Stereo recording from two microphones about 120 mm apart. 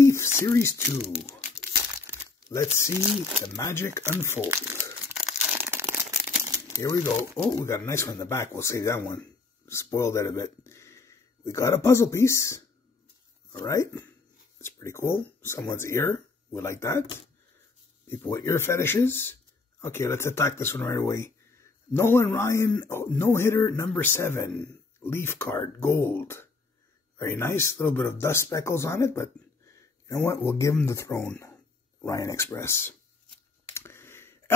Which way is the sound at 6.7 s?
25° left (ahead or behind).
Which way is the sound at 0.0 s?
25° left (ahead or behind).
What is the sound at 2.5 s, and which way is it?
Speech, 25° left (ahead or behind).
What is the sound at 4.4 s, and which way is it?
Speech, 20° right (ahead or behind).